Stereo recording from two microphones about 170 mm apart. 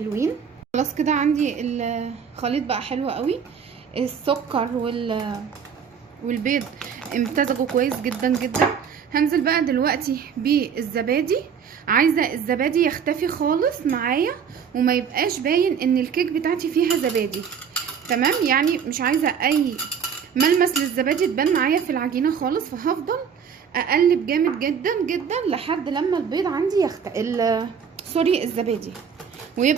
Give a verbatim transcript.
حلوين. خلاص كده عندي الخليط بقى حلو قوي. السكر وال والبيض امتزجوا كويس جدا جدا. هنزل بقى دلوقتي بالزبادي. عايزه الزبادي يختفي خالص معايا وما يبقاش باين ان الكيك بتاعتي فيها زبادي، تمام؟ يعني مش عايزه اي ملمس للزبادي تبان معايا في العجينه خالص. فهفضل اقلب جامد جدا جدا لحد لما البيض عندي يخت ال... سوري الزبادي ويبقى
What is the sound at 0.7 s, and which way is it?
A woman's voice, 45° right (ahead or behind).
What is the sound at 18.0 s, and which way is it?
A woman's voice, 60° right (ahead or behind).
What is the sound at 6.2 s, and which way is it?
A woman's voice, 50° right (ahead or behind).